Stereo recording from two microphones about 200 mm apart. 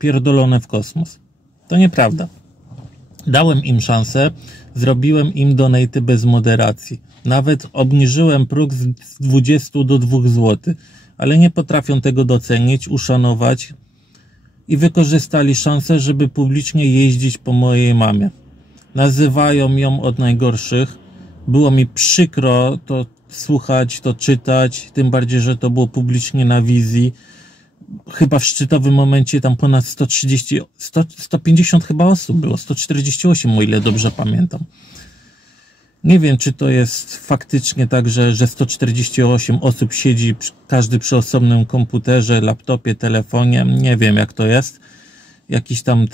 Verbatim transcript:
pierdolone w kosmos. To nieprawda. Dałem im szansę, zrobiłem im donaty bez moderacji. Nawet obniżyłem próg z dwudziestu do dwóch złotych, ale nie potrafią tego docenić, uszanować i wykorzystali szansę, żeby publicznie jeździć po mojej mamie. Nazywają ją od najgorszych. Było mi przykro to słuchać, to czytać, tym bardziej, że to było publicznie na wizji. Chyba w szczytowym momencie tam ponad sto trzydzieści, sto, sto pięćdziesiąt chyba osób było, sto czterdzieści osiem, o ile dobrze pamiętam. Nie wiem, czy to jest faktycznie tak, że, że sto czterdzieści osiem osób siedzi, każdy przy osobnym komputerze, laptopie, telefonie. Nie wiem, jak to jest. Jakiś tam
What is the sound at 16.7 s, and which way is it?
Speech, 30° left (ahead or behind).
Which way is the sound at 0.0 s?
45° left (ahead or behind).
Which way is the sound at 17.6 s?
45° left (ahead or behind).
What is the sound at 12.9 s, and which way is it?
Speech, 25° left (ahead or behind).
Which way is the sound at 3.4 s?
45° left (ahead or behind).